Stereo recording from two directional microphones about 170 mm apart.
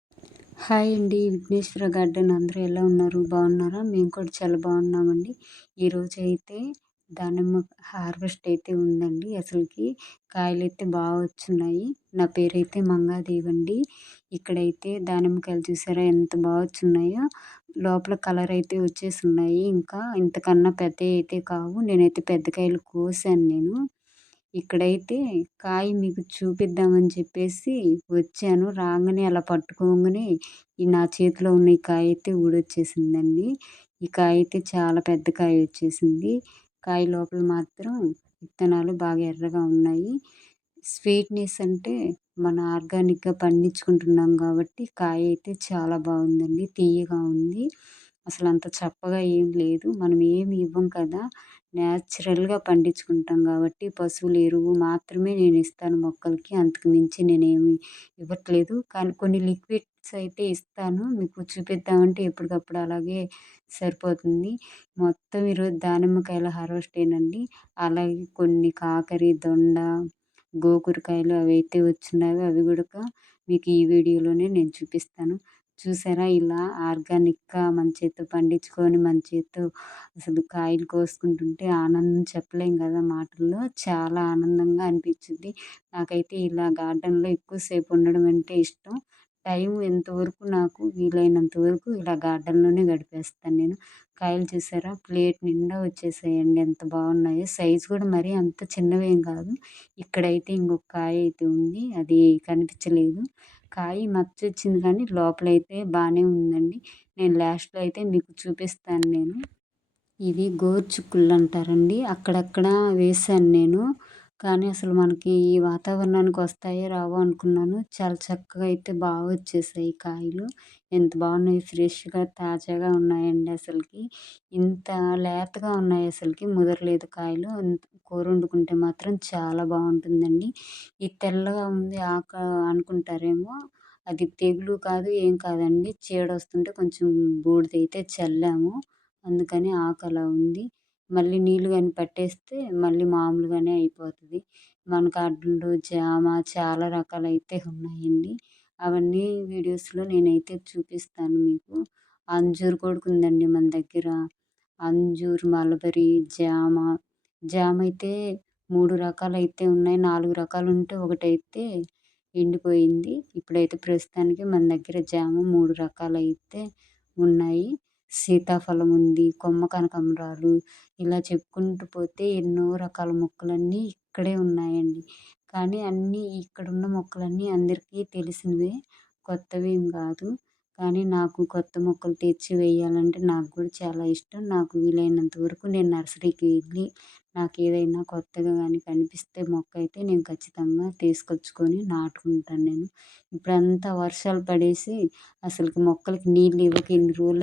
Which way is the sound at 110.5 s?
25° left (ahead or behind).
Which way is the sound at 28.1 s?
15° left (ahead or behind).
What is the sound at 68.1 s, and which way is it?
A woman's voice, 5° left (ahead or behind).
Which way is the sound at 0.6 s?
25° left (ahead or behind).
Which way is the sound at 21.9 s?
15° left (ahead or behind).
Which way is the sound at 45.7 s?
15° left (ahead or behind).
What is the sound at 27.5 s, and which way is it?
Speech, centre (ahead or behind).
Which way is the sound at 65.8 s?
15° left (ahead or behind).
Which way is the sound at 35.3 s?
Centre (ahead or behind).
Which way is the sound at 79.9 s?
20° left (ahead or behind).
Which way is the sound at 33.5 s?
15° left (ahead or behind).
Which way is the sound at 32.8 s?
Centre (ahead or behind).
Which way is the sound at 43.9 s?
15° left (ahead or behind).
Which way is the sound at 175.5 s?
20° left (ahead or behind).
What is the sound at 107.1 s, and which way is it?
Speech, 15° left (ahead or behind).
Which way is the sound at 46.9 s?
20° left (ahead or behind).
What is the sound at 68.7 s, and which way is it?
Speech, 20° left (ahead or behind).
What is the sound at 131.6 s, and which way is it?
Speech, 20° left (ahead or behind).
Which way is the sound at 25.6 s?
15° left (ahead or behind).